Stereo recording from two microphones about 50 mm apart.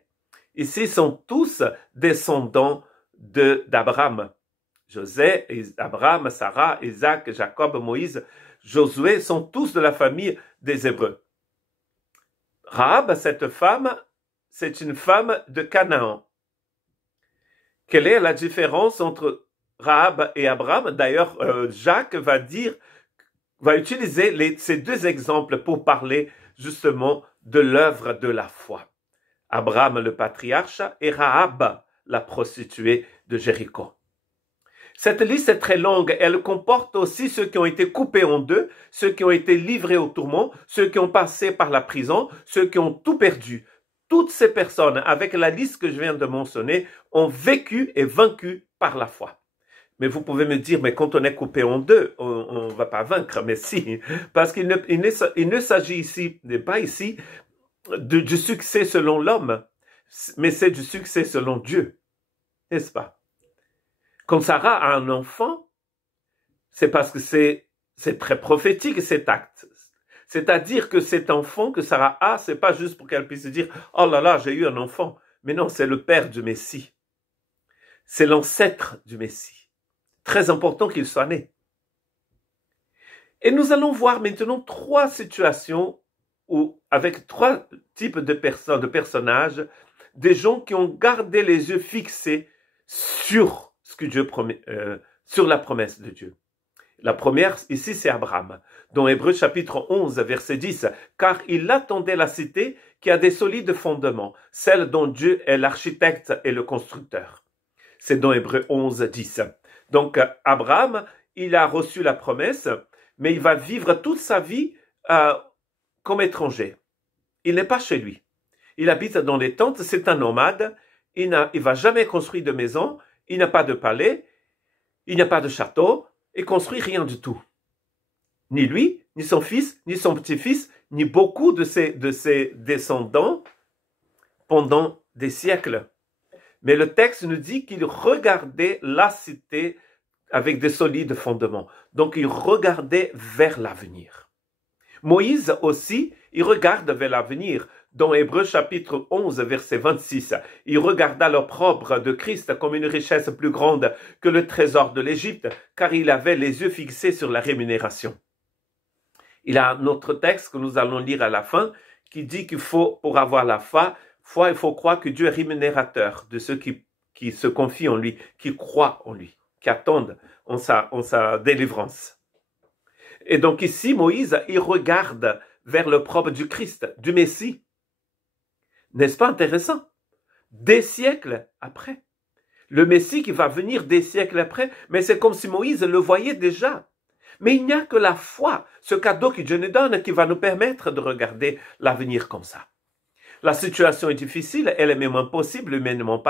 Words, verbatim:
Ici sont tous descendants d'Abraham. José, Abraham, Sarah, Isaac, Jacob, Moïse, Josué sont tous de la famille des Hébreux. Rahab, cette femme, c'est une femme de Canaan. Quelle est la différence entre Rahab et Abraham? D'ailleurs, euh, Jacques va dire, va utiliser les, ces deux exemples pour parler justement de l'œuvre de la foi. Abraham le patriarche et Rahab la prostituée de Jéricho. Cette liste est très longue, elle comporte aussi ceux qui ont été coupés en deux, ceux qui ont été livrés au tourment, ceux qui ont passé par la prison, ceux qui ont tout perdu. Toutes ces personnes, avec la liste que je viens de mentionner, ont vécu et vaincu par la foi. Mais vous pouvez me dire, mais quand on est coupé en deux, on ne va pas vaincre. Mais si, parce qu'il ne, il ne, il ne s'agit ici, pas ici, de, du succès selon l'homme, mais c'est du succès selon Dieu. N'est-ce pas? Quand Sarah a un enfant, c'est parce que c'est très prophétique cet acte. C'est-à-dire que cet enfant que Sarah a, c'est pas juste pour qu'elle puisse dire « Oh là là, j'ai eu un enfant ». Mais non, c'est le père du Messie. C'est l'ancêtre du Messie. Très important qu'il soit né. Et nous allons voir maintenant trois situations où, avec trois types de personnes, de personnages, des gens qui ont gardé les yeux fixés sur ce que Dieu promet, euh, sur la promesse de Dieu. La première, ici, c'est Abraham, dans Hébreux chapitre onze, verset dix, « Car il attendait la cité qui a des solides fondements, celle dont Dieu est l'architecte et le constructeur. » C'est dans Hébreux onze, dix. Donc, Abraham, il a reçu la promesse, mais il va vivre toute sa vie euh, comme étranger. Il n'est pas chez lui. Il habite dans les tentes, c'est un nomade, il ne va jamais construire de maison, il n'a pas de palais, il n'y a pas de château, et construit rien du tout. Ni lui, ni son fils, ni son petit-fils, ni beaucoup de ses, de ses descendants pendant des siècles. Mais le texte nous dit qu'il regardait la cité avec des solides fondements. Donc il regardait vers l'avenir. Moïse aussi, il regarde vers l'avenir. Dans Hébreux chapitre onze, verset vingt-six, il regarda l'opprobre de Christ comme une richesse plus grande que le trésor de l'Égypte, car il avait les yeux fixés sur la rémunération. Il y a un autre texte que nous allons lire à la fin, qui dit qu'il faut, pour avoir la foi, foi, il faut croire que Dieu est rémunérateur de ceux qui, qui se confient en lui, qui croient en lui, qui attendent en sa, en sa délivrance. Et donc ici, Moïse, il regarde vers l'opprobre du Christ, du Messie. N'est-ce pas intéressant? Des siècles après. Le Messie qui va venir des siècles après, mais c'est comme si Moïse le voyait déjà. Mais il n'y a que la foi, ce cadeau que Dieu nous donne, qui va nous permettre de regarder l'avenir comme ça. La situation est difficile, elle est même impossible humainement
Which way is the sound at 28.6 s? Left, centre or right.
Left.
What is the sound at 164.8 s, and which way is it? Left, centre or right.
Speech, left.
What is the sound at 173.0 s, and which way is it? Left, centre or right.
Speech, left.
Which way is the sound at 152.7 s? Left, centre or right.
Left.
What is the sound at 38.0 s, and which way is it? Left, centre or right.
Speech, left.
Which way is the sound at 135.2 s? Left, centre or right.
Centre.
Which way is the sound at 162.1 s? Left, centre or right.
Centre.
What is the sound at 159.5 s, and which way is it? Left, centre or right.
Speech, left.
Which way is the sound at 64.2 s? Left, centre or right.
Left.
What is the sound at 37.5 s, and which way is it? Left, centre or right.
Speech, centre.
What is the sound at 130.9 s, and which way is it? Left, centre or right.
Speech, left.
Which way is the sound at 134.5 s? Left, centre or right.
Centre.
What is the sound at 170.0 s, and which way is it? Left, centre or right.
Speech, centre.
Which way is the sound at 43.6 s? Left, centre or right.
Left.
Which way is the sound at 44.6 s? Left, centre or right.
Left.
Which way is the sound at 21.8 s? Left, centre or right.
Left.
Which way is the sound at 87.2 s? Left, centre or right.
Left.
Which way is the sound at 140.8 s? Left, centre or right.
Left.